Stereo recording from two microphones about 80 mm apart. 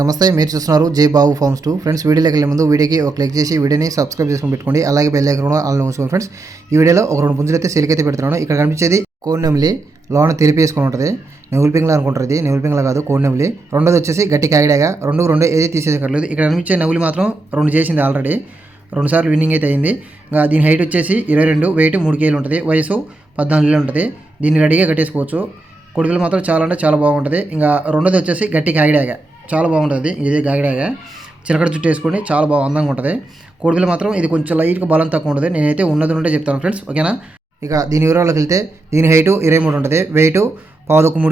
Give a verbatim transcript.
నమస్తే, మీరు చూస్తున్నారు జై బాబు ఫార్మ్స్ టూ. ఫ్రెండ్స్, వీడియోలోకి వెళ్ళే ముందు వీడియోకి ఒక క్లిక్ చేసి వీడియోని సబ్స్క్రైబ్ చేసుకుని పెట్టుకోండి. అలాగే బెల్ ఐకాన్ కూడా ఆన్లో ఉంచుకోండి. ఫ్రెండ్స్, ఈ వీడియోలో ఒక రెండు పుంజులు అయితే సేల్కి అయితే పెడుతున్నాను. ఇక్కడ కనిపించేది కోడి నెమిలి, లోన తెలిపేసుకుని ఉంటుంది. నెవుల్ పింగ్లా అనుకుంటారు, ఇది నెవుల్ పింగ్లా కాదు, కోడి నెమిలి. రెండోది వచ్చేసి గట్టి కాగిడాగా, రెండు రెండు ఏది తీసేయక్కర్లేదు. ఇక్కడ కనిపించే నెవులి మాత్రం రెండు చేసింది ఆల్రెడీ, రెండు సార్లు విన్నింగ్ అయితే అయింది. ఇంకా దీని హైట్ వచ్చేసి ఇరవై రెండు, వెయిట్ మూడు కేజీలు ఉంటుంది, వయసు పద్నాలుగు నెలలు ఉంటుంది. దీన్ని రెడీగా కట్టేసుకోవచ్చు. కొడుకులు మాత్రం చాలా అంటే చాలా బాగుంటుంది. ఇంకా రెండోది వచ్చేసి గట్టి కాగిడాగా, చాలా బాగుంటుంది. ఇది గాగిడాగా చిలకడ చుట్టూ వేసుకొని చాలా బాగా అందంగా ఉంటుంది. కోడిపిల్ల మాత్రం ఇది కొంచెం లైట్గా బలం తక్కువ ఉంటుంది. నేనైతే ఉన్నది ఉంటే చెప్తాను ఫ్రెండ్స్, ఓకేనా. ఇక దీని వివరాల్లోకి వెళ్తే దీని హైటు ఇరవై మూడు ఉంటుంది, వెయిట్ పావుదొక్క మూడు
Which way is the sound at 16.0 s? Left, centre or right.
Centre.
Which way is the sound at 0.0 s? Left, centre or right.
Right.